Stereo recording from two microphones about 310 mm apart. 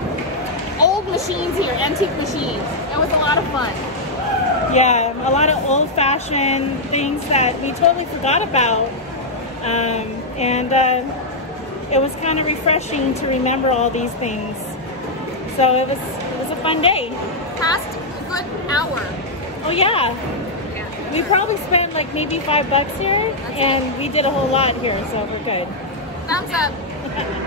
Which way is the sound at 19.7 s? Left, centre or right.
Centre.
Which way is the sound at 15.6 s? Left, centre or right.
Centre.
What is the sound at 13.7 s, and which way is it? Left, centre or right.
Speech, left.